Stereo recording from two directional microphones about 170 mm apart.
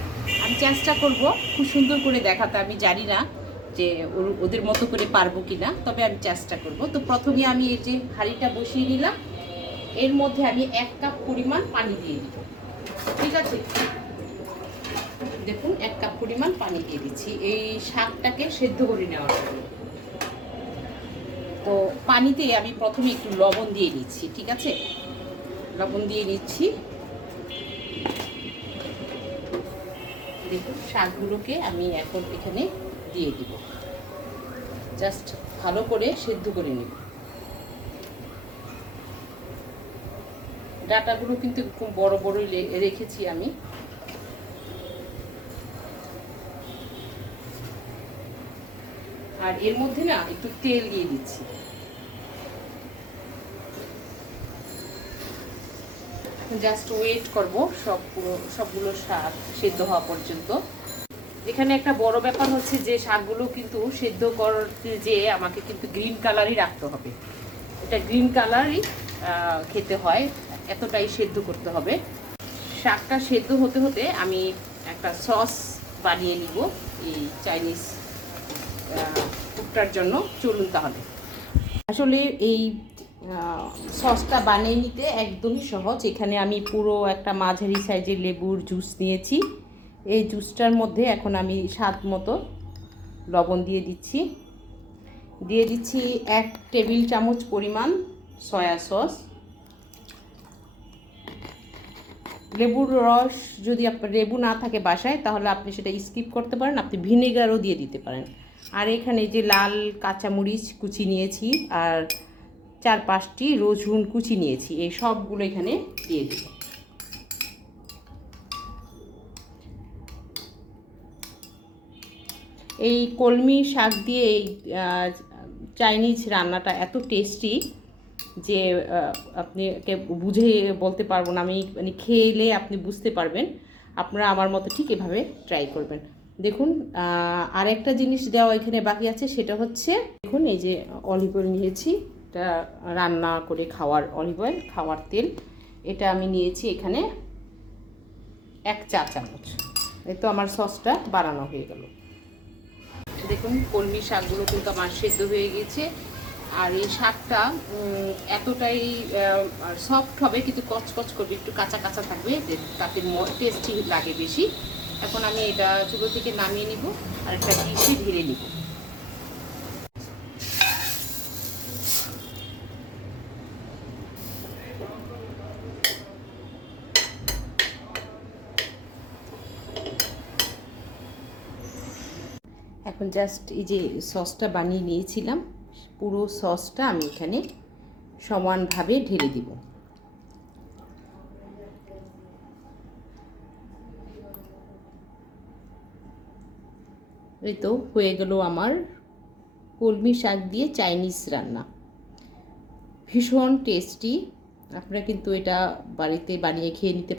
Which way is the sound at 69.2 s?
10° right (ahead or behind).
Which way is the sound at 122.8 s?
5° left (ahead or behind).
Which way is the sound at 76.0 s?
15° right (ahead or behind).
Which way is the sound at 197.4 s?
20° left (ahead or behind).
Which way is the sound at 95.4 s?
10° left (ahead or behind).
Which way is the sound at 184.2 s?
25° left (ahead or behind).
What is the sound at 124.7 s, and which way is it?
A woman's voice, 10° left (ahead or behind).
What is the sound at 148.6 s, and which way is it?
Speech, 10° left (ahead or behind).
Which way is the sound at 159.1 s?
20° right (ahead or behind).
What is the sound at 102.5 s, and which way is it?
Speech, 15° left (ahead or behind).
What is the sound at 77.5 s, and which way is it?
Speech, 25° right (ahead or behind).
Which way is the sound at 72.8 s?
10° right (ahead or behind).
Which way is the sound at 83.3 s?
25° left (ahead or behind).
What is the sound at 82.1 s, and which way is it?
A woman's voice, 15° left (ahead or behind).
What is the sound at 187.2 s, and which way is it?
Speech, 20° left (ahead or behind).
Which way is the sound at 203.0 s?
20° left (ahead or behind).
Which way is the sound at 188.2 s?
15° left (ahead or behind).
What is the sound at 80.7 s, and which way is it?
Speech, 20° right (ahead or behind).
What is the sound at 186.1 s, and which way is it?
Cutlery, 15° left (ahead or behind).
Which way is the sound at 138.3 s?
15° left (ahead or behind).